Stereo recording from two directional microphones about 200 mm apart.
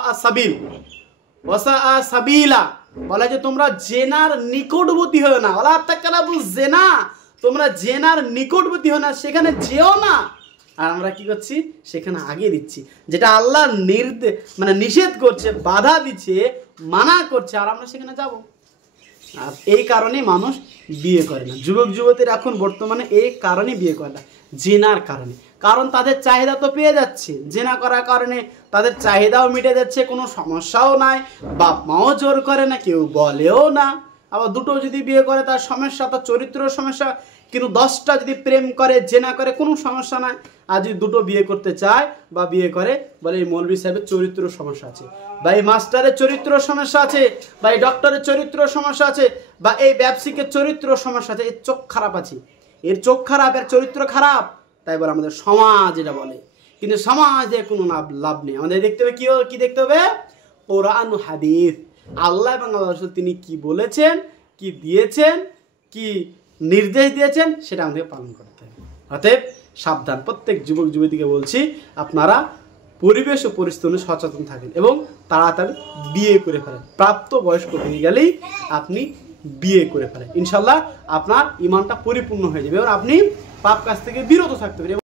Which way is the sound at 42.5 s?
15° right (ahead or behind).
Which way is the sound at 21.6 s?
15° right (ahead or behind).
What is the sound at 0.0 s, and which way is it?
A man's voice, 20° right (ahead or behind).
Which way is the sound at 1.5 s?
20° right (ahead or behind).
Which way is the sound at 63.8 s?
15° right (ahead or behind).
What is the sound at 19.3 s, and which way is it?
A man's voice, 20° right (ahead or behind).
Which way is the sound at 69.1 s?
15° right (ahead or behind).